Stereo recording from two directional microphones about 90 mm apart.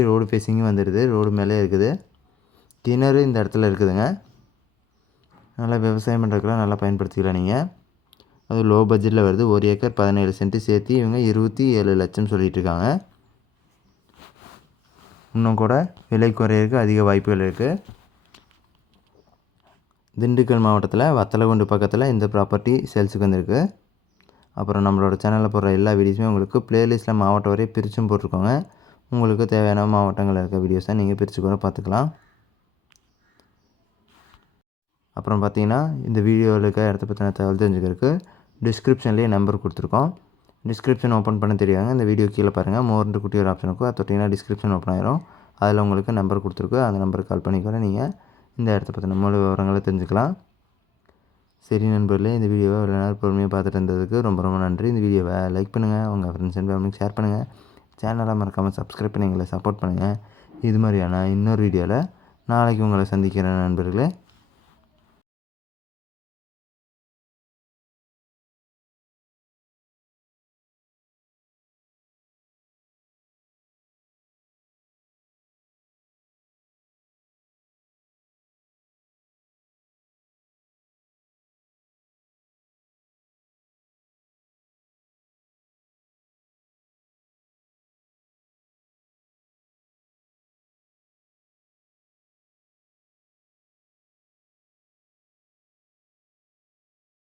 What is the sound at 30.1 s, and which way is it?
Speech, 45° left (ahead or behind).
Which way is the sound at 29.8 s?
25° left (ahead or behind).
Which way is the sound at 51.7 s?
50° left (ahead or behind).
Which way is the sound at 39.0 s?
30° left (ahead or behind).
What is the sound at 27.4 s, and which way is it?
Speech, 40° left (ahead or behind).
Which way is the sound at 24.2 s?
35° left (ahead or behind).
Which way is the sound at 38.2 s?
25° left (ahead or behind).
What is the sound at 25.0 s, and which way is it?
Speech, 40° left (ahead or behind).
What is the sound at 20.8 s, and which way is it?
Speech, 55° left (ahead or behind).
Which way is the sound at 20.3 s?
45° left (ahead or behind).